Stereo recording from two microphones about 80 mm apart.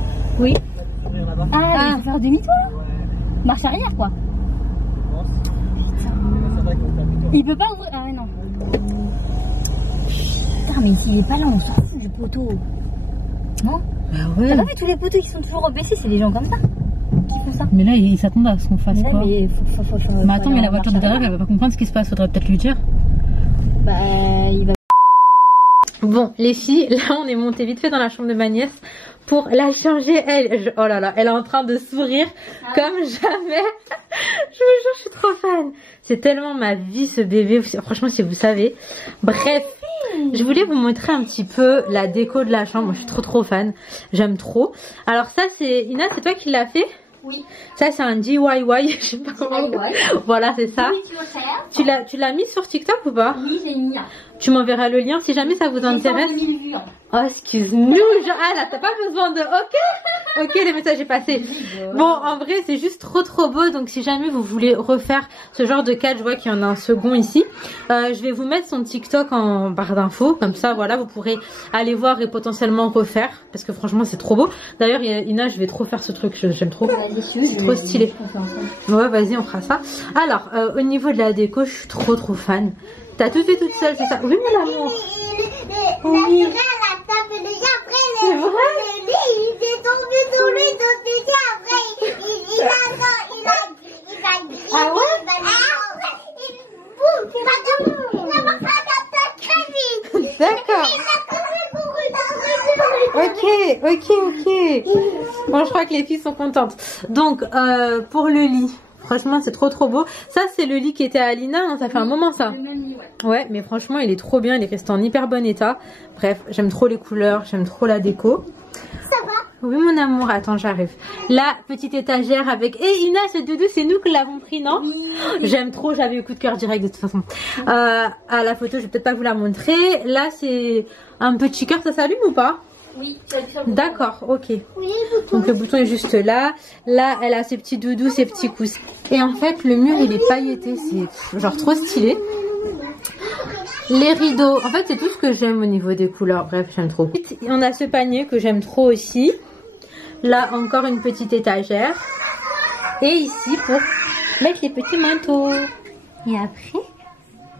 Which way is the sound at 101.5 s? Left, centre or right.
Right.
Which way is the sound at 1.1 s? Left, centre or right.
Left.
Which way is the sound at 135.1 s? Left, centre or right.
Left.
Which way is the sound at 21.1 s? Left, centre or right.
Right.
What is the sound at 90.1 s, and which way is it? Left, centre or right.
Child singing, left.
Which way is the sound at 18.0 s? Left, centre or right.
Right.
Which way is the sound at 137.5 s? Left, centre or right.
Centre.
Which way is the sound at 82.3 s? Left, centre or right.
Right.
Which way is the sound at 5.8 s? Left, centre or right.
Left.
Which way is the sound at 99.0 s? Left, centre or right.
Left.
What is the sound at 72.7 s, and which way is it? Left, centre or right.
Speech, centre.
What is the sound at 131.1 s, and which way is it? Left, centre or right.
A woman's voice, centre.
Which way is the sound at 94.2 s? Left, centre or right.
Left.